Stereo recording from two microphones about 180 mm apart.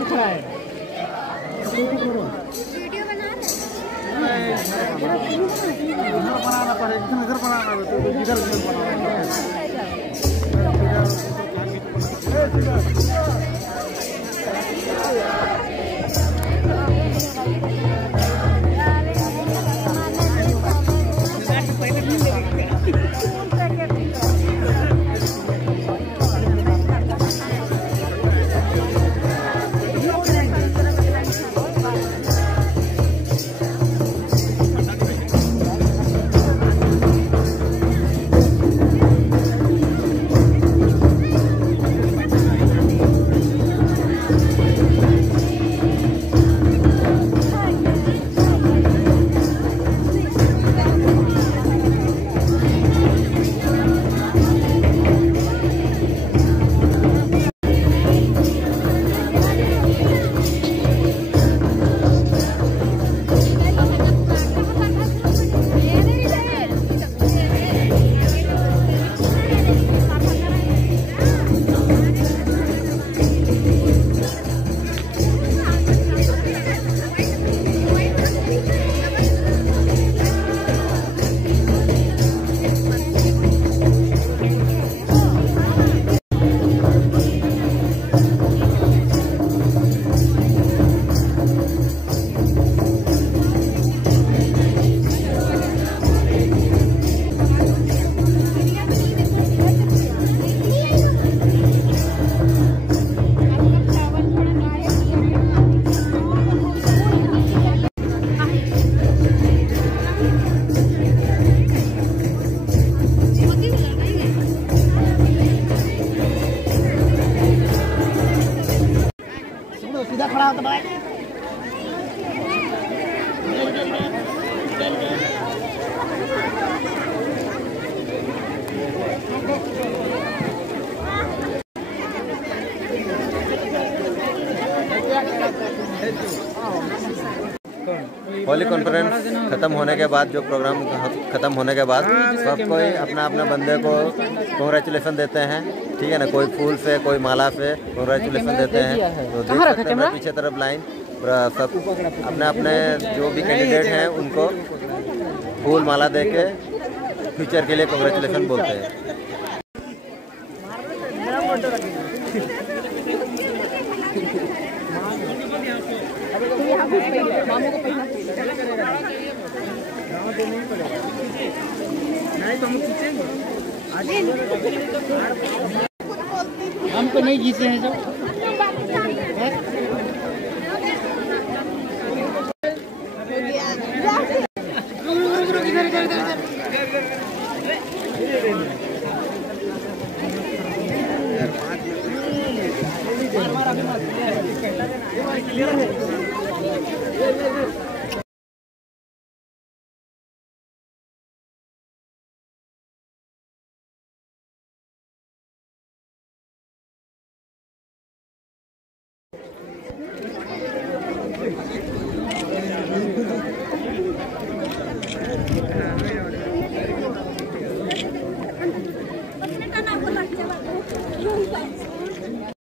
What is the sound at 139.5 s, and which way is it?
Speech, 10° left (ahead or behind).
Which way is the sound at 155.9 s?
10° left (ahead or behind).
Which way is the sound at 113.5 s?
40° right (ahead or behind).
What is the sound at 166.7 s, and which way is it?
Chatter, 40° left (ahead or behind).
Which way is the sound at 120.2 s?
15° left (ahead or behind).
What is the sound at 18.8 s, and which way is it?
Music, 15° right (ahead or behind).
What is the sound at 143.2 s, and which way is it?
Speech, 15° left (ahead or behind).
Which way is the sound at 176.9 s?
35° right (ahead or behind).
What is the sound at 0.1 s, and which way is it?
Speech, 35° left (ahead or behind).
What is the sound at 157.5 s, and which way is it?
Speech, 10° left (ahead or behind).